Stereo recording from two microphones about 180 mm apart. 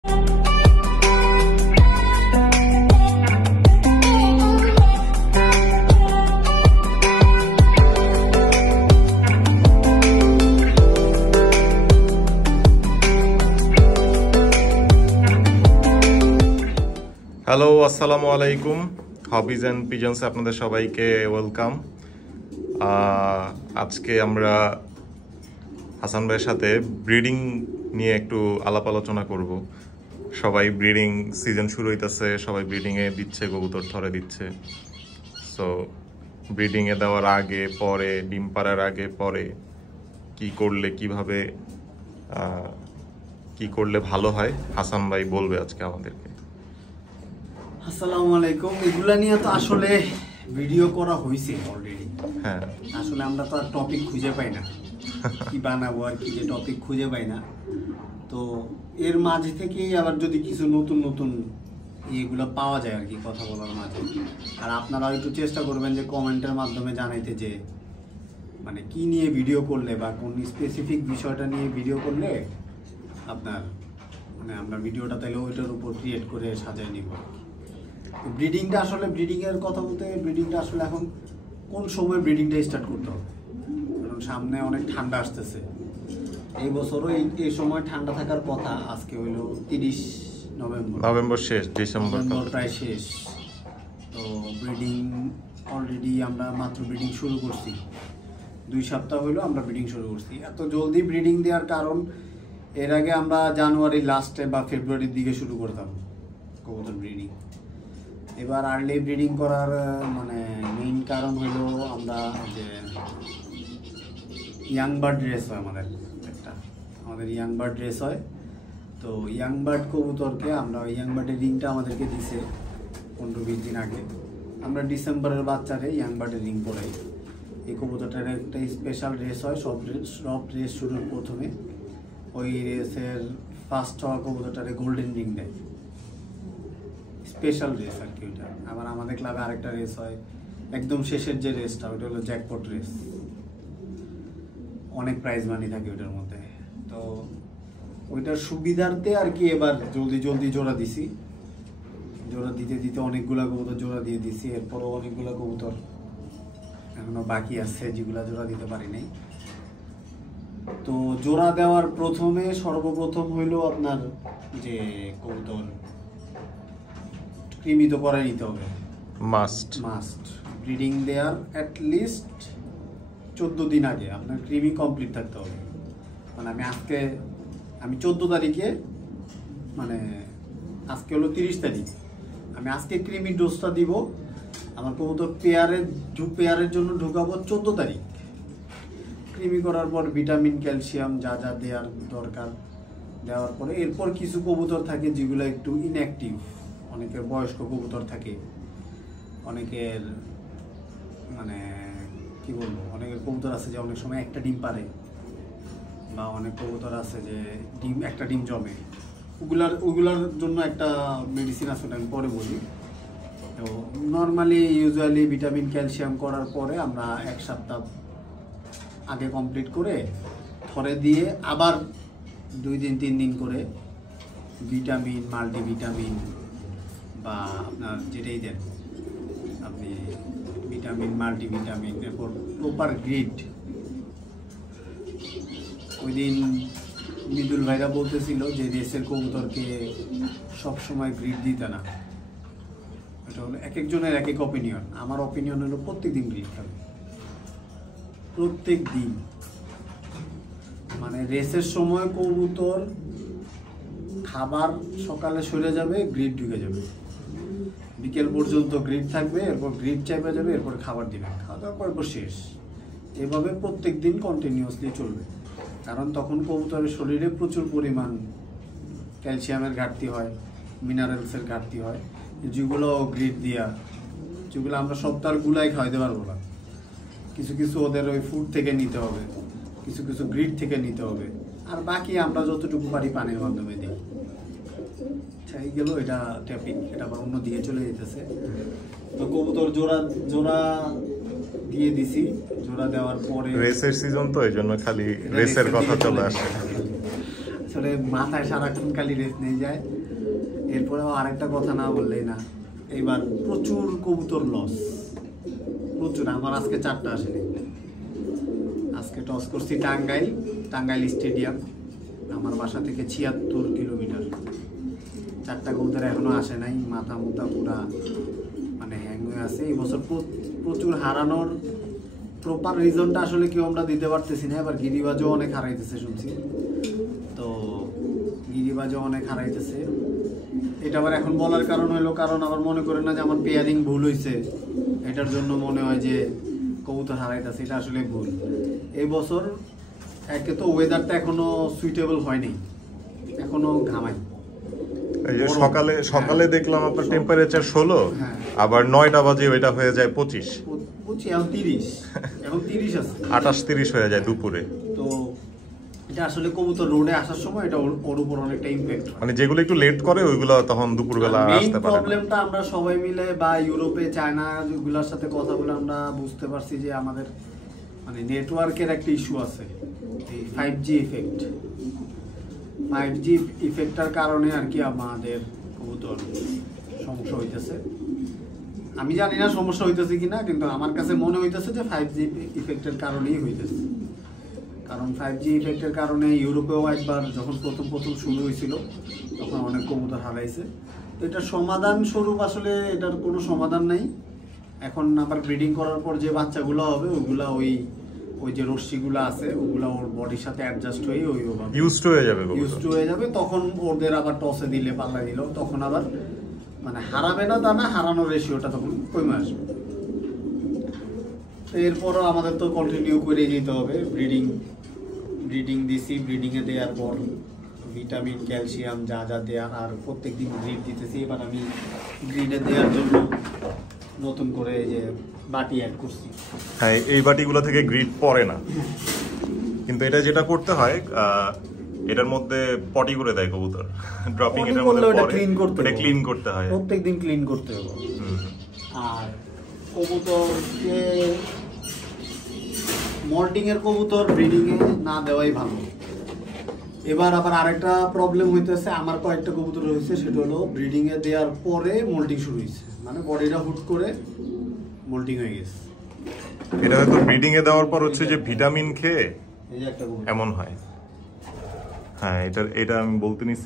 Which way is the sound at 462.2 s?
15° left (ahead or behind).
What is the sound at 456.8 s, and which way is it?
Speech, 15° left (ahead or behind).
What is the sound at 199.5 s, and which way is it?
A man's voice, 5° left (ahead or behind).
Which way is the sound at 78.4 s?
5° left (ahead or behind).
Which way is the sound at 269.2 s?
5° left (ahead or behind).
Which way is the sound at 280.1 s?
5° left (ahead or behind).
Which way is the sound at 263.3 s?
5° left (ahead or behind).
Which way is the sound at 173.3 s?
5° left (ahead or behind).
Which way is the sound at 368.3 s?
5° left (ahead or behind).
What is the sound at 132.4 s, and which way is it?
Speech, 5° left (ahead or behind).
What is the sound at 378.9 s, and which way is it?
A man's voice, 5° left (ahead or behind).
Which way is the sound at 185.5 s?
5° left (ahead or behind).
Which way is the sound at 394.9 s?
5° left (ahead or behind).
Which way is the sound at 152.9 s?
5° left (ahead or behind).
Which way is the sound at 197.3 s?
5° left (ahead or behind).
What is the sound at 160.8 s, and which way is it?
A man's voice, 5° left (ahead or behind).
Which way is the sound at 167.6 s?
5° left (ahead or behind).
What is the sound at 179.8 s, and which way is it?
A man's voice, 5° left (ahead or behind).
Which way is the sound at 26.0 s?
5° left (ahead or behind).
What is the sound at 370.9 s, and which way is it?
A man's voice, 5° left (ahead or behind).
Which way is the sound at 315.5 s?
5° left (ahead or behind).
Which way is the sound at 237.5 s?
5° left (ahead or behind).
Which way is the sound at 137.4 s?
5° left (ahead or behind).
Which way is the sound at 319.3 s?
5° left (ahead or behind).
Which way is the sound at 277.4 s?
5° left (ahead or behind).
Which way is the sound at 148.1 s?
5° left (ahead or behind).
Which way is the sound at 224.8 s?
5° left (ahead or behind).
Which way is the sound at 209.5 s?
5° left (ahead or behind).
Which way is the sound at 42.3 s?
20° left (ahead or behind).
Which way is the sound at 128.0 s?
5° left (ahead or behind).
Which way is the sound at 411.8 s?
5° left (ahead or behind).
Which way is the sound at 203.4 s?
5° left (ahead or behind).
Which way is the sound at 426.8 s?
20° left (ahead or behind).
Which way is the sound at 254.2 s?
5° left (ahead or behind).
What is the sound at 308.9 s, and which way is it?
A man's voice, 5° left (ahead or behind).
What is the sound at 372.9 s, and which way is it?
A man's voice, 5° left (ahead or behind).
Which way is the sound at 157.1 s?
5° left (ahead or behind).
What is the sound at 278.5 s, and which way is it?
A man's voice, 5° left (ahead or behind).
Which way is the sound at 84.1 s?
5° left (ahead or behind).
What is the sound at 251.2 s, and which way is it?
Speech, 5° left (ahead or behind).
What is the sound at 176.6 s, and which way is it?
A man's voice, 5° left (ahead or behind).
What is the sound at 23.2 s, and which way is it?
Speech, 5° left (ahead or behind).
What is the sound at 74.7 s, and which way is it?
A man's voice, 5° left (ahead or behind).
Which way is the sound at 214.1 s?
5° left (ahead or behind).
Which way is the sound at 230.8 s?
Centre (ahead or behind).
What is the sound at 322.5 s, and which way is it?
A man's voice, 5° left (ahead or behind).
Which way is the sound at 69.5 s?
5° left (ahead or behind).